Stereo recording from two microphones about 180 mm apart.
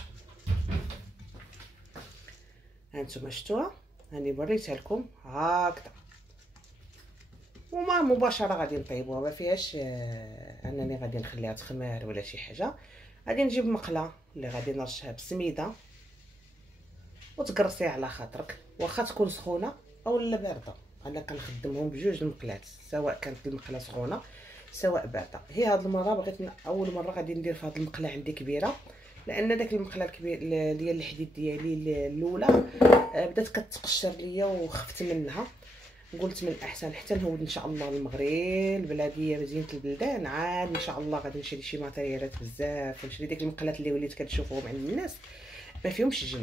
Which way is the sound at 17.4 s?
5° right (ahead or behind).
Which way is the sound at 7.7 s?
Centre (ahead or behind).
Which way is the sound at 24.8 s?
15° left (ahead or behind).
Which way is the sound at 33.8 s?
20° left (ahead or behind).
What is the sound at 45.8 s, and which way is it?
Speech, centre (ahead or behind).